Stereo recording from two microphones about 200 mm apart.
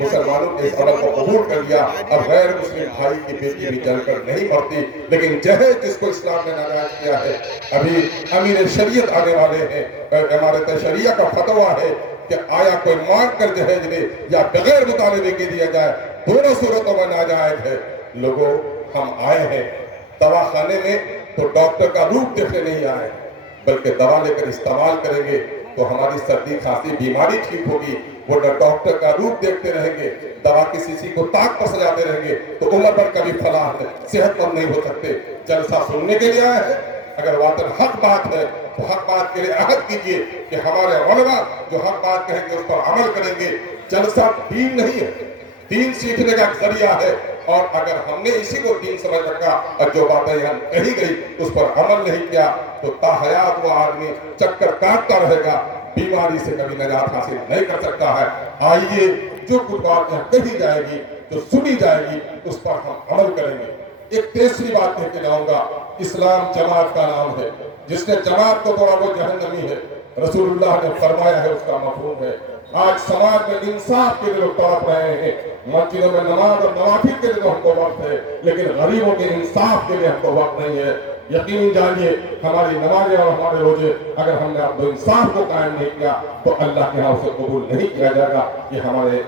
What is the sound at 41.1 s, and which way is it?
A man's voice, 65° right (ahead or behind).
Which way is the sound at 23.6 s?
65° right (ahead or behind).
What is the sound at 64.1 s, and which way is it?
A man's voice, 60° right (ahead or behind).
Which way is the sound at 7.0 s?
50° right (ahead or behind).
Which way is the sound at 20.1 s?
65° right (ahead or behind).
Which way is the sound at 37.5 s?
65° right (ahead or behind).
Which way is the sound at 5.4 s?
65° right (ahead or behind).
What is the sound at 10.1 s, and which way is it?
A man's voice, 60° right (ahead or behind).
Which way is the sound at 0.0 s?
55° right (ahead or behind).